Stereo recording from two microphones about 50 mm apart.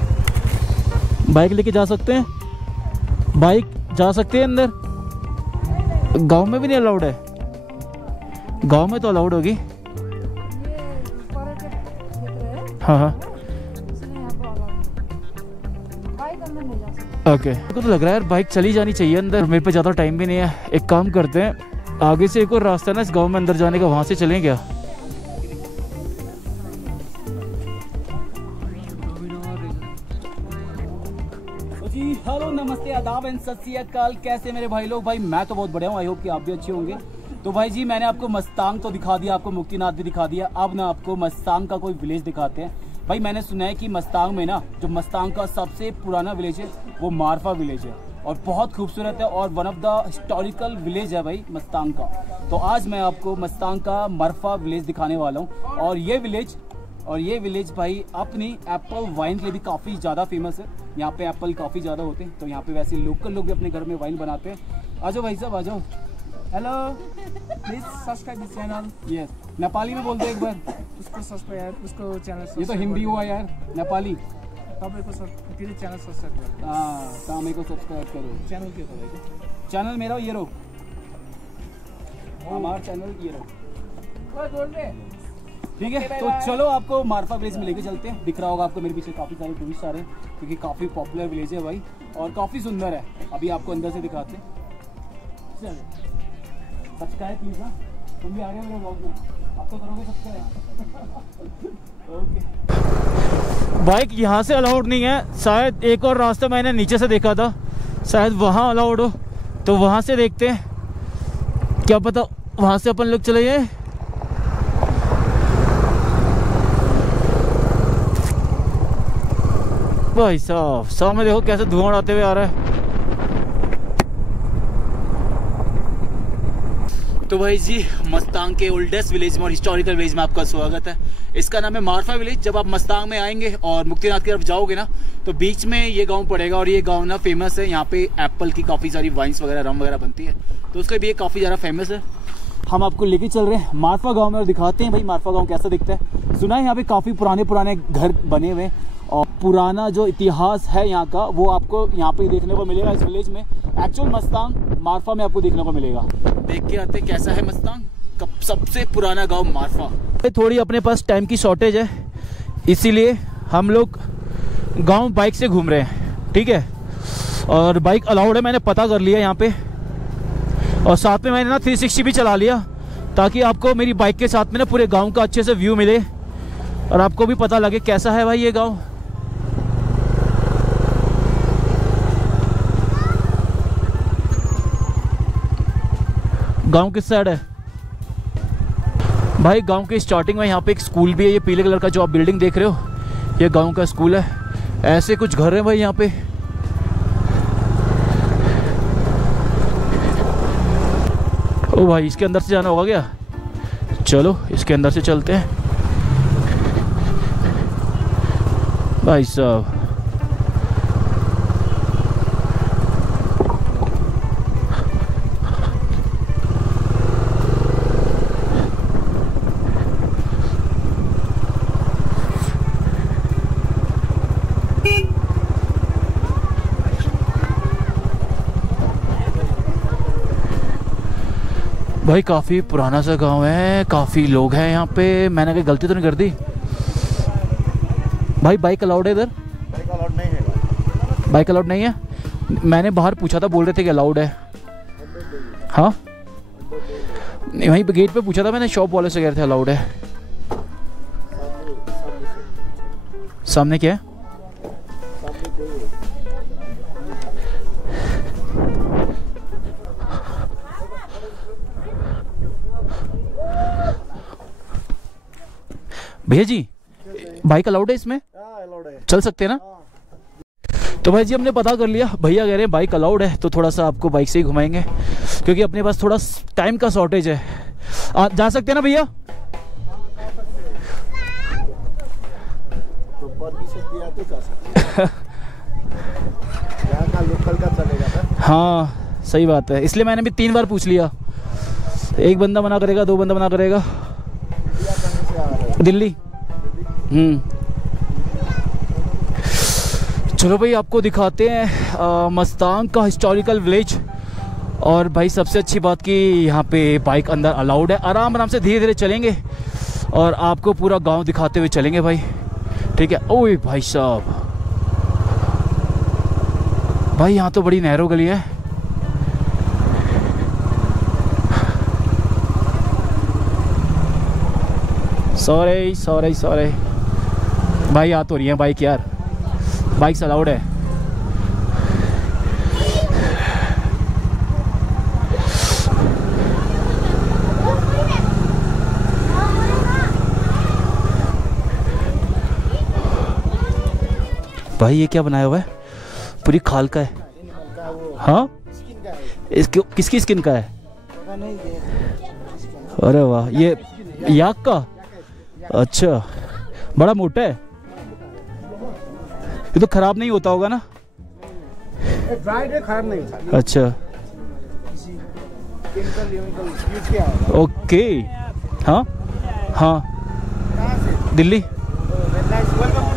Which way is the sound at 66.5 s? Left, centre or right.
Centre.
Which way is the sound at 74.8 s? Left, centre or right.
Centre.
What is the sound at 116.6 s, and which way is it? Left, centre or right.
Vehicle, centre.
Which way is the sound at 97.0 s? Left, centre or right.
Centre.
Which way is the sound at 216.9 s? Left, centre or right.
Centre.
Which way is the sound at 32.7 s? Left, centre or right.
Right.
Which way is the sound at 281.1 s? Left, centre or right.
Centre.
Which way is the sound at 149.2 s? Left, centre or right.
Centre.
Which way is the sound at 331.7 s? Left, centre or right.
Centre.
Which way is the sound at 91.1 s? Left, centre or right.
Right.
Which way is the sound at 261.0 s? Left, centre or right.
Centre.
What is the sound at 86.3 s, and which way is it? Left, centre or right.
Speech, right.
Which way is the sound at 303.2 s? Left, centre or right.
Centre.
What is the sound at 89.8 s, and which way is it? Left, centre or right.
Speech, right.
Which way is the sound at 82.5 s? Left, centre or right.
Right.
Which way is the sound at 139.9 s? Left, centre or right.
Right.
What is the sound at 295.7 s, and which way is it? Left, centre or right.
Speech, centre.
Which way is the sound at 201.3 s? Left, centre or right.
Centre.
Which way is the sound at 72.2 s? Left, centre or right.
Centre.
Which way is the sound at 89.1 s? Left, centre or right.
Centre.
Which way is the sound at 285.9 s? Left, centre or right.
Centre.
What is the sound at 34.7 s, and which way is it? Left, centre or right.
Speech, right.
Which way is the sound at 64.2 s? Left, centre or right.
Centre.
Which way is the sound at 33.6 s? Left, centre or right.
Right.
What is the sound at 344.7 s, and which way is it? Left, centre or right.
Speech, centre.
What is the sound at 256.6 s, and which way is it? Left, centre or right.
Vehicle, centre.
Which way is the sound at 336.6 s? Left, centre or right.
Centre.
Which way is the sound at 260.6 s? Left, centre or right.
Centre.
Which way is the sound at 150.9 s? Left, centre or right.
Centre.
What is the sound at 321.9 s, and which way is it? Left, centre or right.
Vehicle, centre.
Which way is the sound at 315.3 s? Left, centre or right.
Centre.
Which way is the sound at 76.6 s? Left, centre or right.
Centre.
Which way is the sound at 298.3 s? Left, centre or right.
Centre.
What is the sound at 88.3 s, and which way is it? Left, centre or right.
Speech, right.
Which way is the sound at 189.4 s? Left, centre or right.
Centre.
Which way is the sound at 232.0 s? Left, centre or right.
Centre.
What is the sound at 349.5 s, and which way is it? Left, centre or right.
Speech, centre.